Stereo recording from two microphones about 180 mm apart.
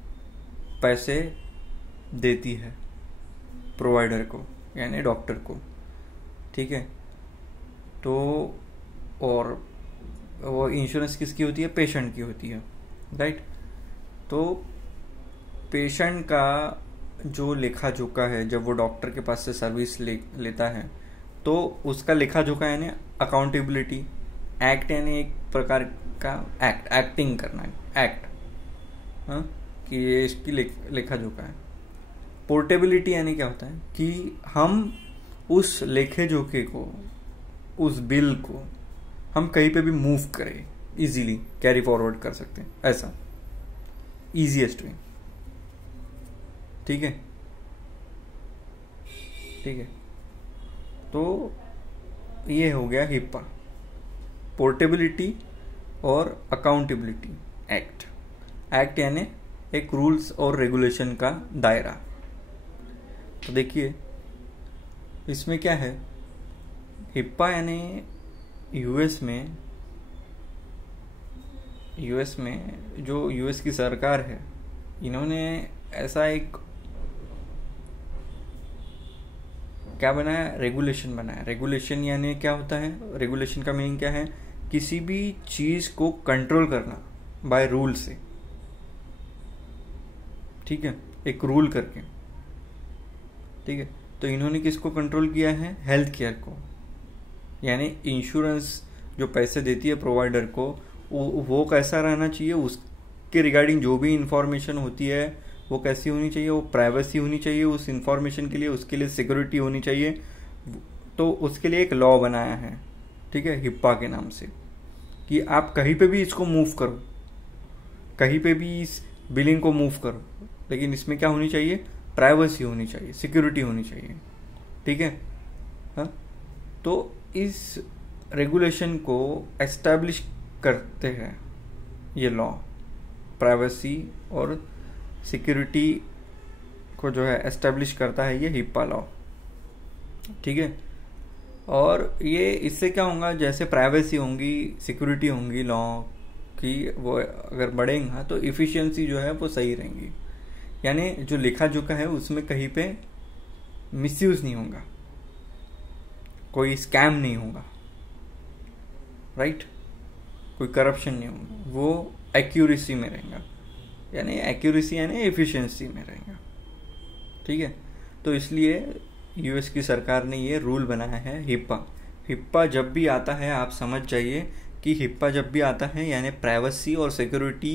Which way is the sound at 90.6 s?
10° left (ahead or behind).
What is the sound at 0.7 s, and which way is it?
Speech, 10° left (ahead or behind).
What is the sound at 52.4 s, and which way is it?
Speech, 10° left (ahead or behind).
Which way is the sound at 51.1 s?
10° left (ahead or behind).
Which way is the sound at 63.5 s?
10° left (ahead or behind).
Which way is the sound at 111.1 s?
10° left (ahead or behind).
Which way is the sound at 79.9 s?
5° left (ahead or behind).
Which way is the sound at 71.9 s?
5° left (ahead or behind).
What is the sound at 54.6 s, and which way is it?
Speech, 15° left (ahead or behind).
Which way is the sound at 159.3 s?
10° left (ahead or behind).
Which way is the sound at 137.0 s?
10° left (ahead or behind).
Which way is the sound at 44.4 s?
15° left (ahead or behind).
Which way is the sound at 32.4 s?
15° left (ahead or behind).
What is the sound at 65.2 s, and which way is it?
Speech, 25° left (ahead or behind).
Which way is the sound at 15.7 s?
15° left (ahead or behind).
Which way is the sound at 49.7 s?
15° left (ahead or behind).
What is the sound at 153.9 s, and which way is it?
Speech, 10° left (ahead or behind).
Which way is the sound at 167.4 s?
10° left (ahead or behind).